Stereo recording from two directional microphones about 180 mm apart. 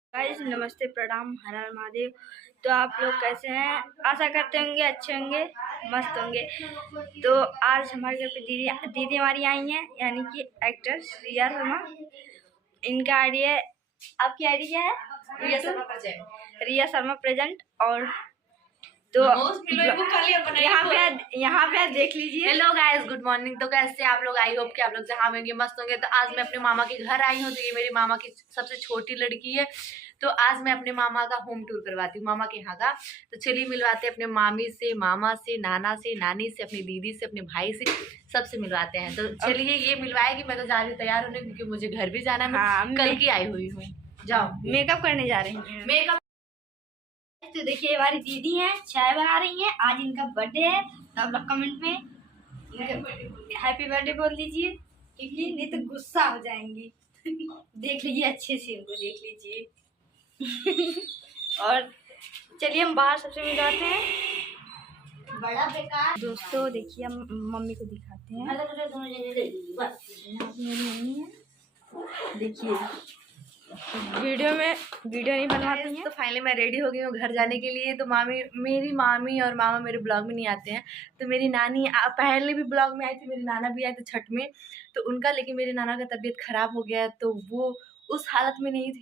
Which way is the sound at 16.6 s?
5° left (ahead or behind).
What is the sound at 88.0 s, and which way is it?
Speech, centre (ahead or behind).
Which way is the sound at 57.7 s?
20° right (ahead or behind).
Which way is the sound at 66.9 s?
10° right (ahead or behind).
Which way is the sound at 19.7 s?
50° left (ahead or behind).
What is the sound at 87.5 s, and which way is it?
Speech, 25° right (ahead or behind).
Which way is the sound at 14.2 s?
15° left (ahead or behind).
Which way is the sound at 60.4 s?
5° right (ahead or behind).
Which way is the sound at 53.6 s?
10° right (ahead or behind).